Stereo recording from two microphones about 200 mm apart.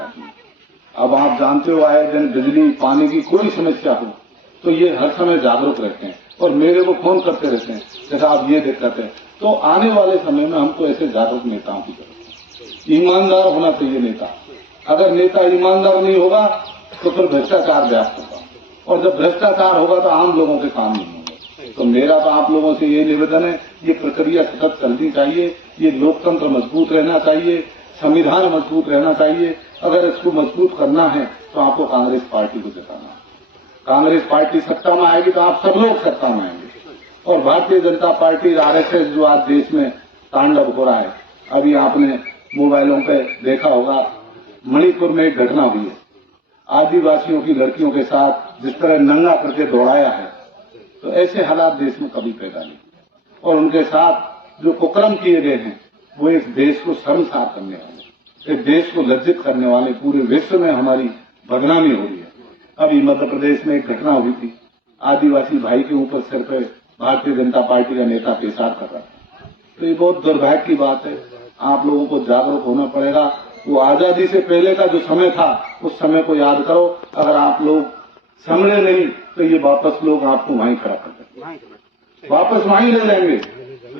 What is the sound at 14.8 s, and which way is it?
A man's voice, 30° right (ahead or behind).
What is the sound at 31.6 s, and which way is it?
A man's voice, 40° right (ahead or behind).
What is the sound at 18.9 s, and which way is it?
A man's voice, 25° right (ahead or behind).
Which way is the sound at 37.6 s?
40° right (ahead or behind).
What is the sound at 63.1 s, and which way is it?
A man's voice, 40° right (ahead or behind).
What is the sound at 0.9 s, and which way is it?
A man's voice, 35° right (ahead or behind).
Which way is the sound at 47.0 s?
40° right (ahead or behind).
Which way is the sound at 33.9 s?
40° right (ahead or behind).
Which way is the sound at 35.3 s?
40° right (ahead or behind).